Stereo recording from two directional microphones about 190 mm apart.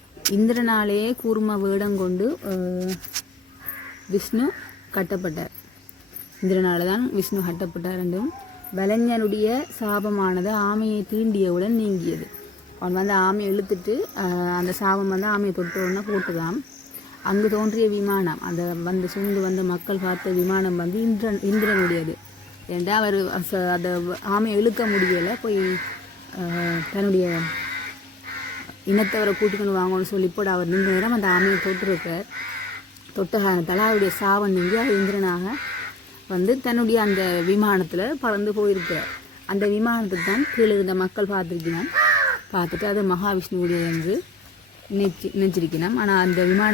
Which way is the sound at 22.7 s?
30° left (ahead or behind).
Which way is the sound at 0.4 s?
20° left (ahead or behind).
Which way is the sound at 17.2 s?
15° left (ahead or behind).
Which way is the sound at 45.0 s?
55° left (ahead or behind).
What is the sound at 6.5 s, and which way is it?
Speech, 30° left (ahead or behind).